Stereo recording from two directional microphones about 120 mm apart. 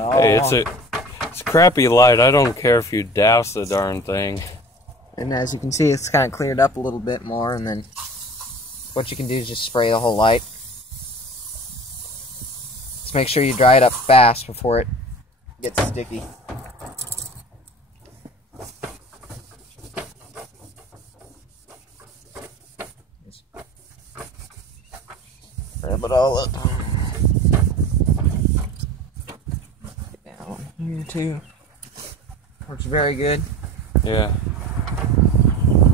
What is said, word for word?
Oh. Hey, it's a, it's a crappy light. I don't care if you douse the darn thing. And as you can see, it's kind of cleared up a little bit more, and then what you can do is just spray the whole light. Just make sure you dry it up fast before it gets sticky. Just rub it all up. Down here too. Works very good. Yeah.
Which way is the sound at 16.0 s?
70° left (ahead or behind).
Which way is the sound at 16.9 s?
25° right (ahead or behind).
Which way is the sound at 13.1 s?
60° left (ahead or behind).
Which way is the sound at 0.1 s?
25° left (ahead or behind).